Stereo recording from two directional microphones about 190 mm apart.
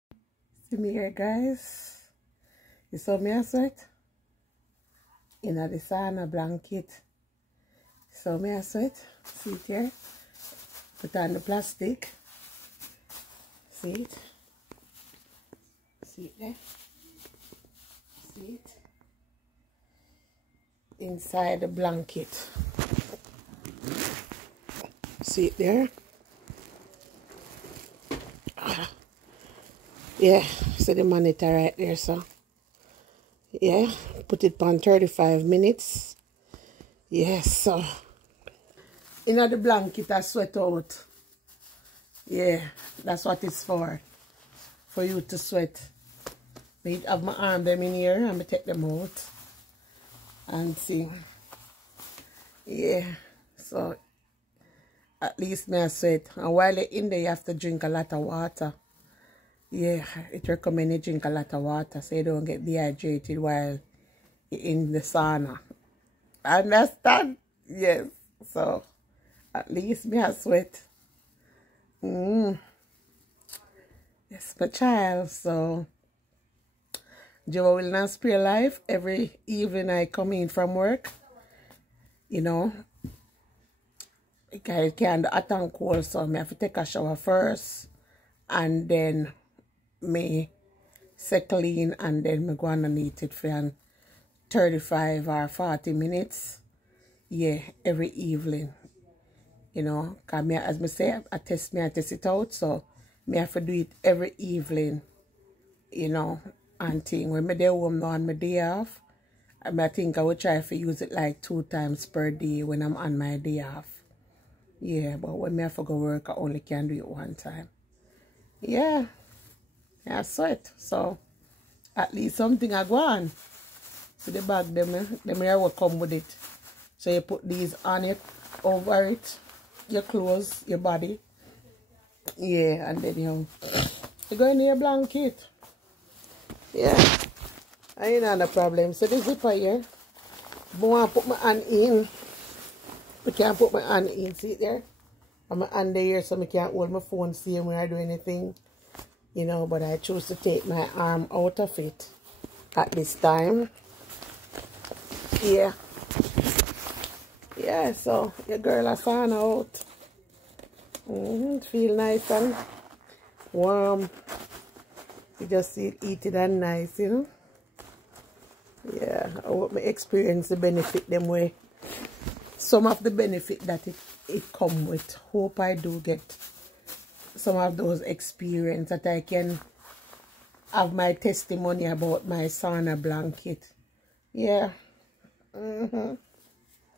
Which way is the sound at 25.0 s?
50° right (ahead or behind).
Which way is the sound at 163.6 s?
10° left (ahead or behind).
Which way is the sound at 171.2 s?
10° left (ahead or behind).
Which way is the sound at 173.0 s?
10° left (ahead or behind).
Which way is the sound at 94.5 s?
10° left (ahead or behind).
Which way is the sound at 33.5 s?
45° right (ahead or behind).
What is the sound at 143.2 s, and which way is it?
Speech, 25° left (ahead or behind).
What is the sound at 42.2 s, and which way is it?
Speech, 15° left (ahead or behind).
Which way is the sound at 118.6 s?
15° left (ahead or behind).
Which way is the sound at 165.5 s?
10° left (ahead or behind).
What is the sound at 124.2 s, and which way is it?
Speech, 15° left (ahead or behind).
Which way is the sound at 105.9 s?
15° left (ahead or behind).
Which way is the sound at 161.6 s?
10° left (ahead or behind).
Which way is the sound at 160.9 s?
35° right (ahead or behind).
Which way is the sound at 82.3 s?
15° left (ahead or behind).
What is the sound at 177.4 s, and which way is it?
Speech, 20° left (ahead or behind).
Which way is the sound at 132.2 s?
20° left (ahead or behind).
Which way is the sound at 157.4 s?
5° left (ahead or behind).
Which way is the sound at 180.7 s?
15° left (ahead or behind).